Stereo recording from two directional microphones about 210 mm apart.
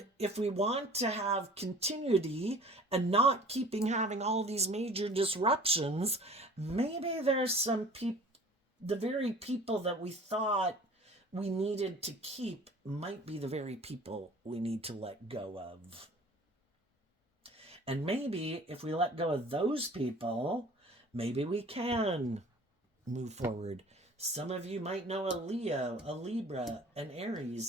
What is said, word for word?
if we want to have continuity and not keeping having all these major disruptions, maybe there's some people, the very people that we thought we needed to keep might be the very people we need to let go of. And maybe if we let go of those people, maybe we can move forward. Some of you might know a Leo, a Libra, an Aries,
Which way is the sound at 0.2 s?
30° right (ahead or behind).